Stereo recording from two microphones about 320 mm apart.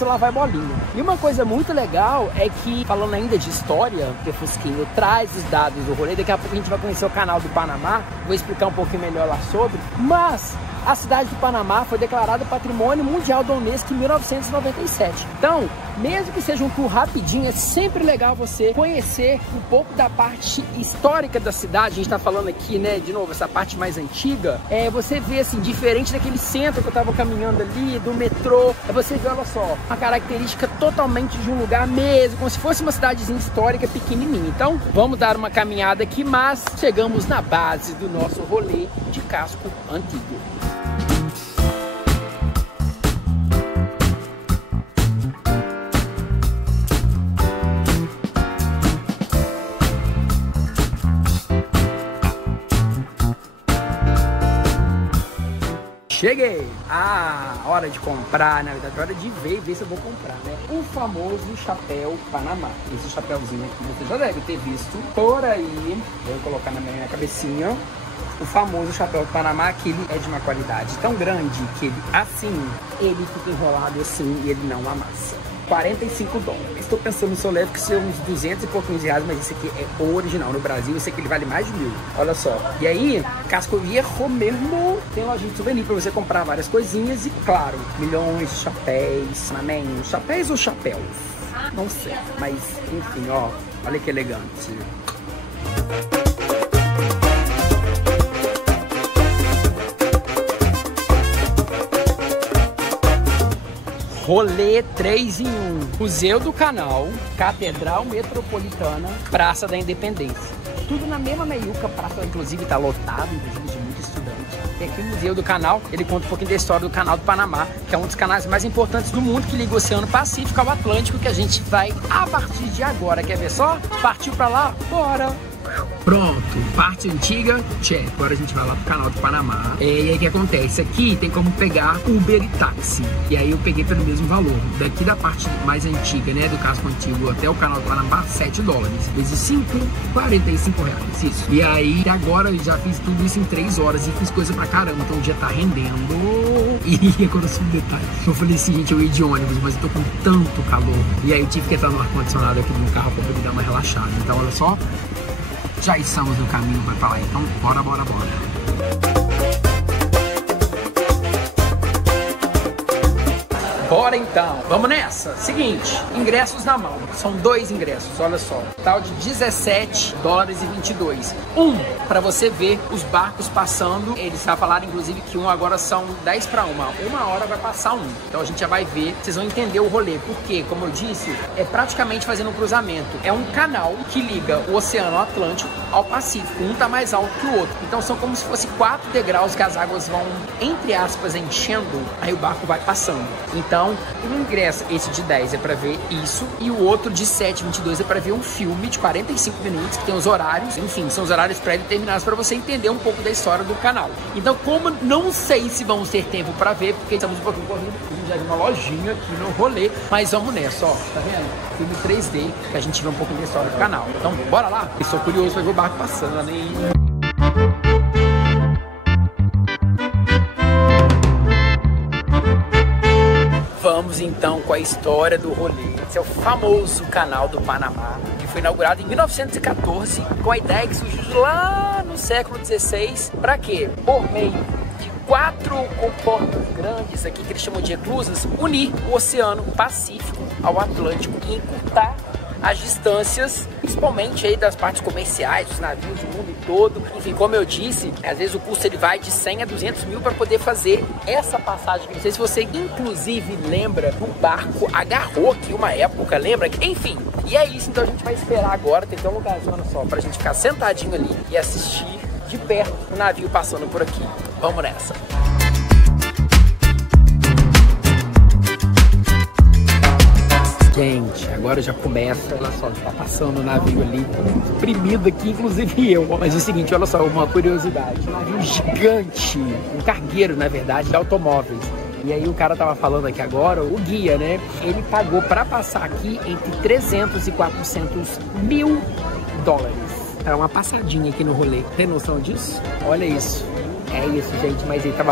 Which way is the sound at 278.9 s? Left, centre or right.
Centre.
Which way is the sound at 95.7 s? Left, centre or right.
Centre.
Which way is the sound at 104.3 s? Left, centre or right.
Centre.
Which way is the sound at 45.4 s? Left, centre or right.
Centre.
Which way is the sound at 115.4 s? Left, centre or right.
Centre.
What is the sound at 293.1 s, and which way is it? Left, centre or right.
Speech, centre.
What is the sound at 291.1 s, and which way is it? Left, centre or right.
Speech, centre.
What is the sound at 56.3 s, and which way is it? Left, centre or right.
Speech, centre.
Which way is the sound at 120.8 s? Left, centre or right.
Centre.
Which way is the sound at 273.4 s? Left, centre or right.
Centre.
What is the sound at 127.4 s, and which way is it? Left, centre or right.
Speech, right.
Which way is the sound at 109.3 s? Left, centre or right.
Centre.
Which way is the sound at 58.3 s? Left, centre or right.
Left.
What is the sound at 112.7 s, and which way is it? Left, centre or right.
Speech, centre.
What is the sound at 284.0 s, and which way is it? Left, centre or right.
Speech, centre.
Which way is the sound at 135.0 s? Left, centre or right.
Right.